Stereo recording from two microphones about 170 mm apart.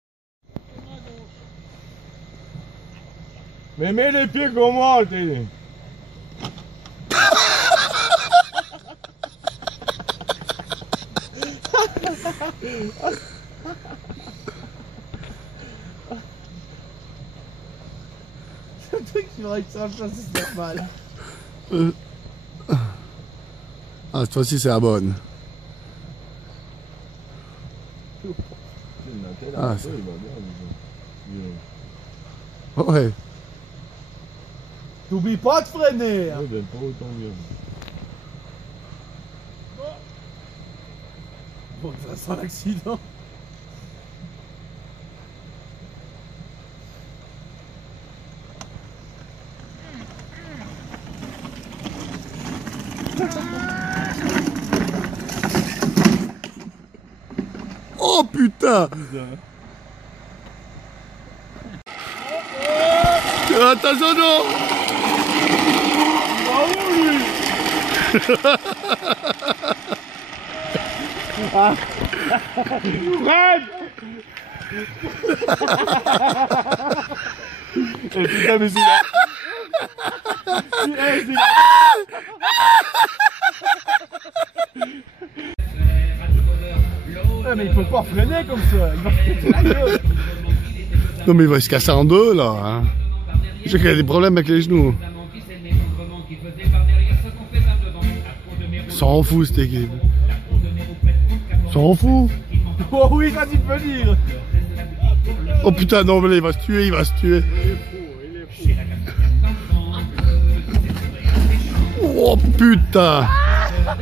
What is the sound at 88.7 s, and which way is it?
Speech, 5° right (ahead or behind).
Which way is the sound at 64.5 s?
10° left (ahead or behind).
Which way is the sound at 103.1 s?
15° right (ahead or behind).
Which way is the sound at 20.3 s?
5° right (ahead or behind).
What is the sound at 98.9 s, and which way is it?
A man's voice, 5° right (ahead or behind).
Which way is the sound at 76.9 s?
15° right (ahead or behind).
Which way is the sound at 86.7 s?
60° left (ahead or behind).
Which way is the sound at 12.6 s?
30° right (ahead or behind).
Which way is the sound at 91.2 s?
5° right (ahead or behind).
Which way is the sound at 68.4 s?
5° right (ahead or behind).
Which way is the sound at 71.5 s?
35° right (ahead or behind).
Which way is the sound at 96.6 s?
65° left (ahead or behind).